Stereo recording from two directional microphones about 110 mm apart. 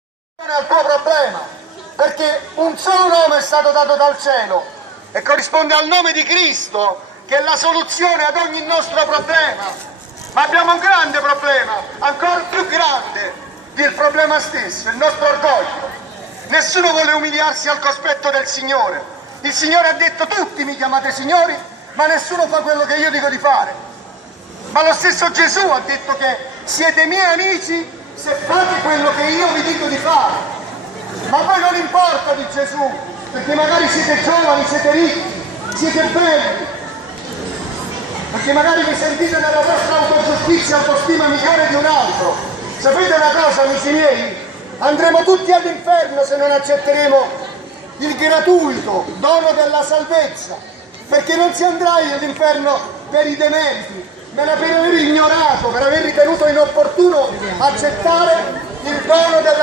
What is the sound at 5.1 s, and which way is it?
A man's voice, 25° right (ahead or behind).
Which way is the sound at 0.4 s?
40° right (ahead or behind).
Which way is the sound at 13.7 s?
35° right (ahead or behind).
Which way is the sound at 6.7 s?
60° right (ahead or behind).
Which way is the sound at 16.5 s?
35° right (ahead or behind).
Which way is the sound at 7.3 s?
40° right (ahead or behind).